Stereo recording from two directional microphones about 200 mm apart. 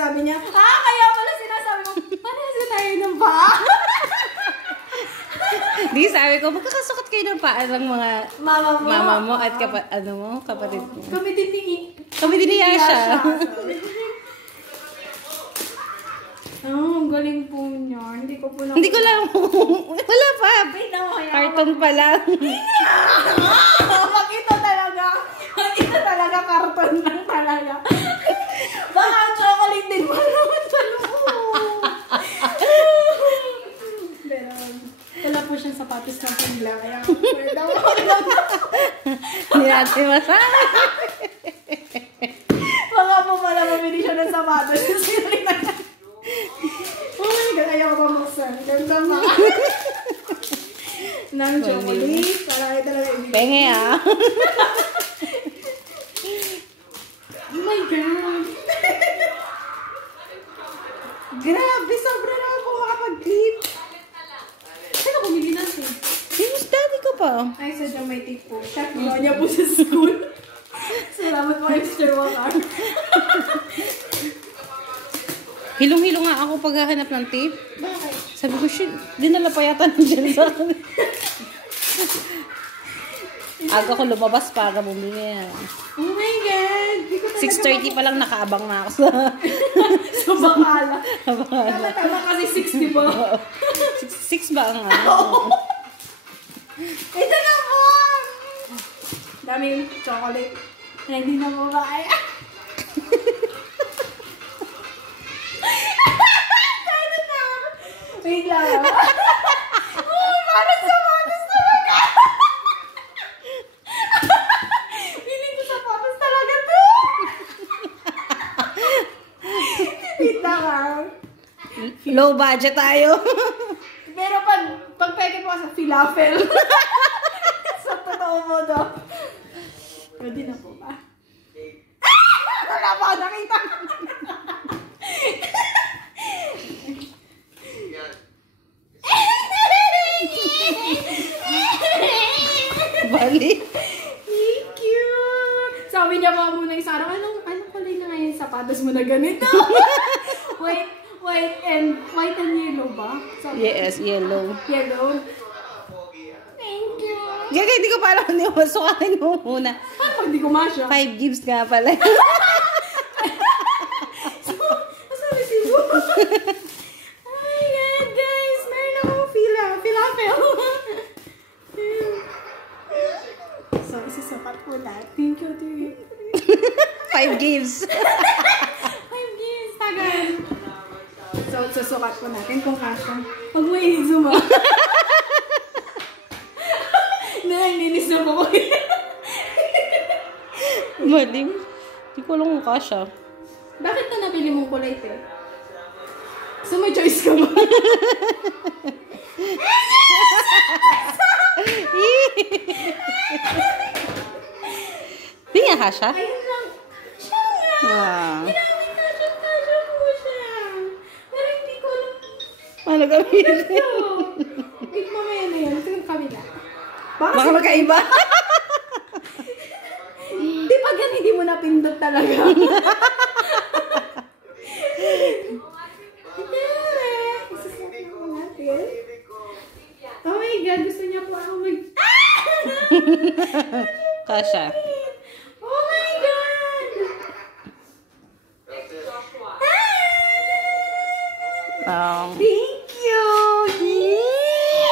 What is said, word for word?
Sabi niya, ah, kaya pala sinasabi ko, parehas tayo ng paa. Di, sabi ko, magkakasukat kayo ng paa ng mga mama mo, mama mo at kapa, ano mo, kapatid mo. Kami din ni Kami din ni Yasha. Oh, ang galing po niya. Hindi ko po na... Hindi ko lang. Wala pa. Carton pa lang. Makita talaga. Makita talaga. Carton lang talaga. Baka chocolate din mo naman talaga. Pero, wala po siyang sapatos ng pangla. Kaya, hindi natin masabi. Baka po pala mamili siya ng sapatos. Oh my God, ayaw ko pa maksan. Ganda ma. Nang chocolate. Talaga talaga ibigay. Penge ah. Oh my God. Grabe, sobra na ako makapag-clip. Saan ka bumili natin? Yung study ko pa. Ay, sadya may tip po. Siya, ginawa niya po sa school. Salamat mo, Mister Wakar. Hilong-hilong nga ako paghahanap ng tape. Bakit? Sabi ko, shit, dinala pa yata ng dyan sa akin. Aga ko lumabas para bumili. Oh my God! six thirty pa lang nakaabang na ako sa... sa Bangala. Sa Bangala. Tama kasi sixty ba? six ba ang ano? Ito na po! Daming chocolate. Hindi na po kaya. Wait lang. Oh, parang sapatos talaga. Piling ko sapatos talaga to. Wait lang ah. Low budget tayo. Pero pag, pag pwede mo sa Filafel. Sa totoo mo do. Pwede na po ba? Wala pa ako nakita. Bali. Thank you. Sabi niya pa muna isang araw, anong, anong kulay na ngayon sapatos mo na ganito? White, white and, white and yellow ba? Sabi yes, yellow. Yellow. Thank you. Kaya hindi ko pala hindi mo sukatin mo muna. Ano hindi ko masya? Five gives nga pala. So, masabi si Bo. Oh my God, guys. Meron akong fila. Filafel. So, isasapat po lahat. Thank you, Tiri. Five games. Five games, tagal. So, susukat po natin kung kasya. Huwag mo i-zoom ah. Nanininis na po ko. Maling. Hindi ko lang kung kasya. Bakit na nabili mong kulay, te? So, may choice ka ba? Hindi nga kasya? Ayun lang. Kasya nga. Ginamit kasya-kasya po siya. Pero hindi ko lang. Paano gamitin? Wait, mamaya na yan. Ito yung kabila. Baka, Baka magkaiba. Di pag yan, hindi mo napindot talaga. Oh my God, gusto niya po ako mag... Kasha. Oh my God! Um, Thank you!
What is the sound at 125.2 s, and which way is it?
Chuckle, 25° left (ahead or behind).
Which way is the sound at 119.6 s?
15° left (ahead or behind).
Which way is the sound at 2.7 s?
20° left (ahead or behind).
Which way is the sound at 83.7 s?
20° right (ahead or behind).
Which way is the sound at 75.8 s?
25° right (ahead or behind).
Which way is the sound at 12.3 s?
20° right (ahead or behind).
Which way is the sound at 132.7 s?
15° left (ahead or behind).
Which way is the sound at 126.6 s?
15° right (ahead or behind).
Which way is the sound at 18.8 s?
20° right (ahead or behind).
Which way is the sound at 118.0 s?
25° right (ahead or behind).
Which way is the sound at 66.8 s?
25° right (ahead or behind).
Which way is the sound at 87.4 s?
20° right (ahead or behind).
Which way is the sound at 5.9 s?
20° right (ahead or behind).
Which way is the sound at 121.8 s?
20° right (ahead or behind).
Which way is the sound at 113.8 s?
20° left (ahead or behind).